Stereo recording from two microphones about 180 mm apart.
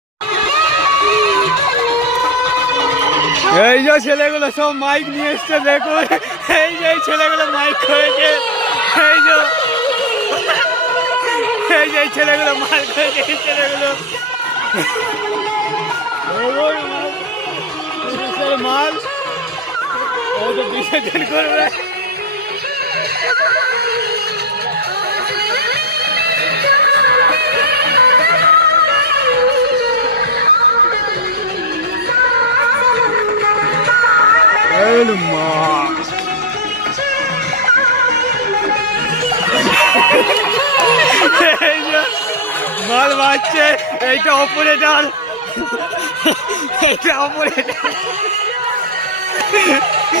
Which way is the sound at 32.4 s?
70° right (ahead or behind).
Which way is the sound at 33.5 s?
65° right (ahead or behind).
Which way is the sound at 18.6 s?
25° left (ahead or behind).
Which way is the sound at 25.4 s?
65° right (ahead or behind).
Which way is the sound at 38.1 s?
65° right (ahead or behind).